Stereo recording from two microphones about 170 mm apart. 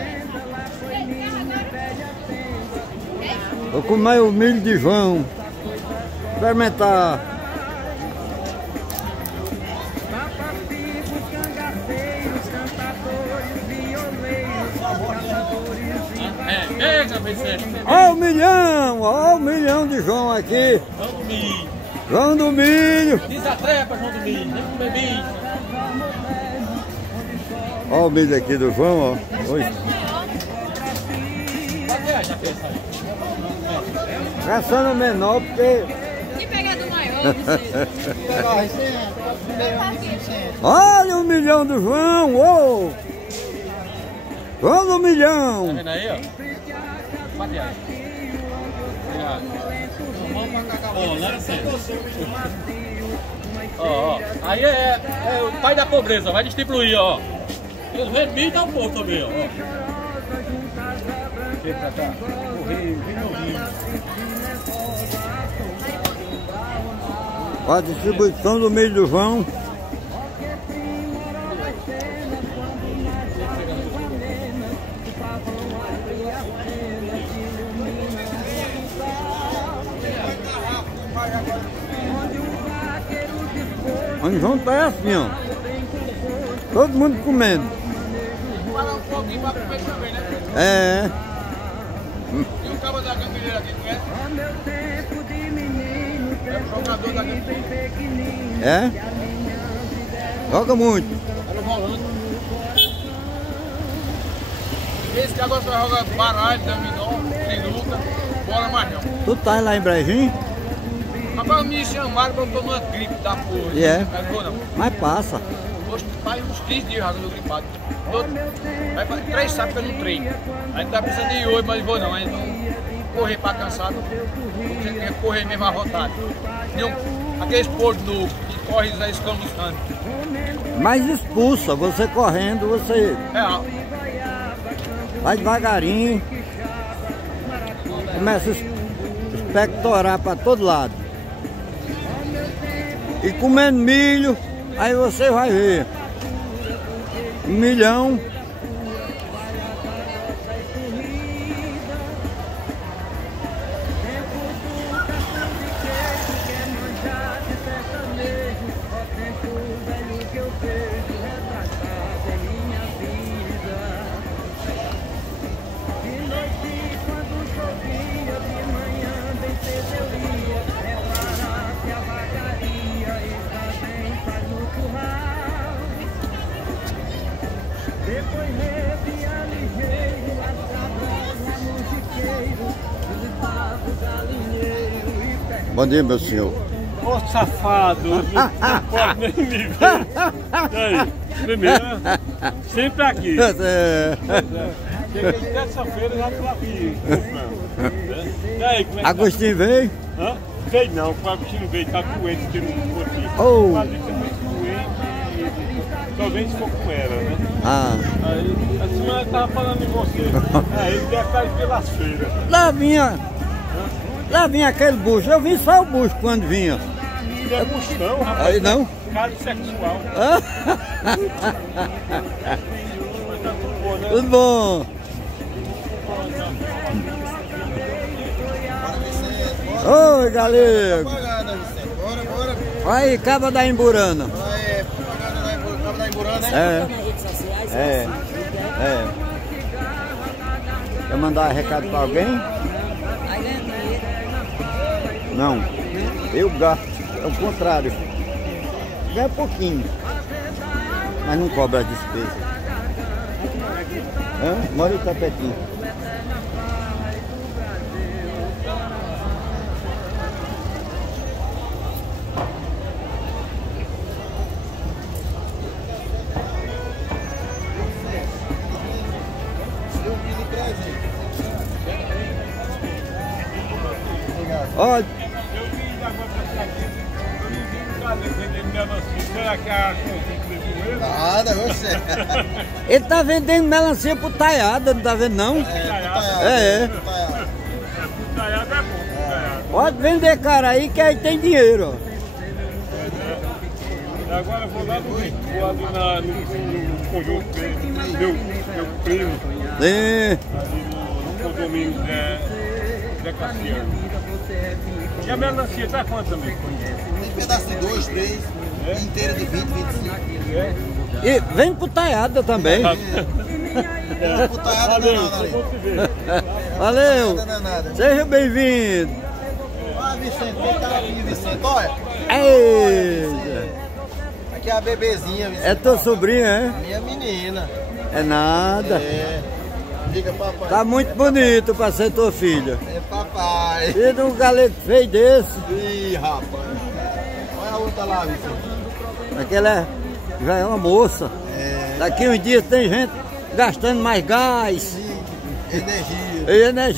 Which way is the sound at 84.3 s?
5° left (ahead or behind).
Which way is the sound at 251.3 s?
10° left (ahead or behind).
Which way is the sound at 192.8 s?
5° left (ahead or behind).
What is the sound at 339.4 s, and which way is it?
A man's voice, centre (ahead or behind).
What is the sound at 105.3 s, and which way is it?
Speech, 5° right (ahead or behind).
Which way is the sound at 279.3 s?
Centre (ahead or behind).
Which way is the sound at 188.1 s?
20° right (ahead or behind).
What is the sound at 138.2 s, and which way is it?
Speech, 10° left (ahead or behind).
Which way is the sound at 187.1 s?
5° left (ahead or behind).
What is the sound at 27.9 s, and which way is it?
Speech, 30° left (ahead or behind).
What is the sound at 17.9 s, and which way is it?
Speech, 5° left (ahead or behind).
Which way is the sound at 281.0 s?
35° left (ahead or behind).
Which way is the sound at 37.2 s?
20° left (ahead or behind).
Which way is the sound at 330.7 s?
Centre (ahead or behind).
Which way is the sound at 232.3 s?
Centre (ahead or behind).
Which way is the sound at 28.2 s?
15° left (ahead or behind).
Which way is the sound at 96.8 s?
15° right (ahead or behind).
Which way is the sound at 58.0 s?
40° left (ahead or behind).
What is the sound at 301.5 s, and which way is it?
Speech, centre (ahead or behind).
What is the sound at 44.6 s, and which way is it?
Speech, 20° left (ahead or behind).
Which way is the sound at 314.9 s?
60° right (ahead or behind).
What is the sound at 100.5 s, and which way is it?
Speech, centre (ahead or behind).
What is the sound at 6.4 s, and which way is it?
Speech, 5° left (ahead or behind).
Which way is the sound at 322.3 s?
5° right (ahead or behind).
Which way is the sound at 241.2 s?
10° left (ahead or behind).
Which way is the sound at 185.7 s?
25° right (ahead or behind).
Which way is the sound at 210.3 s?
5° left (ahead or behind).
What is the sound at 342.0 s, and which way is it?
A man's voice, centre (ahead or behind).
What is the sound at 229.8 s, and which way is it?
Speech, 15° left (ahead or behind).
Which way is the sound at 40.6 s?
20° left (ahead or behind).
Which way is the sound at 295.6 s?
Centre (ahead or behind).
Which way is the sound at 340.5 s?
10° left (ahead or behind).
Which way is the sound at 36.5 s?
65° left (ahead or behind).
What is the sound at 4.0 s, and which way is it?
Speech, 10° left (ahead or behind).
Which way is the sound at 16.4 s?
5° right (ahead or behind).